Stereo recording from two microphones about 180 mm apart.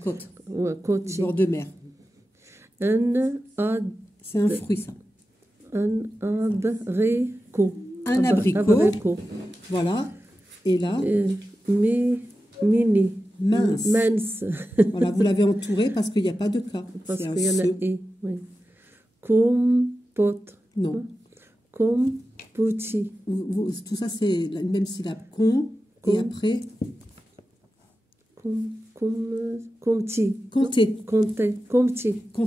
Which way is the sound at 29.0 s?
15° right (ahead or behind).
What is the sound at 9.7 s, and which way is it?
A man's voice, 25° left (ahead or behind).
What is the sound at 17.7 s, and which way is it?
Speech, 10° right (ahead or behind).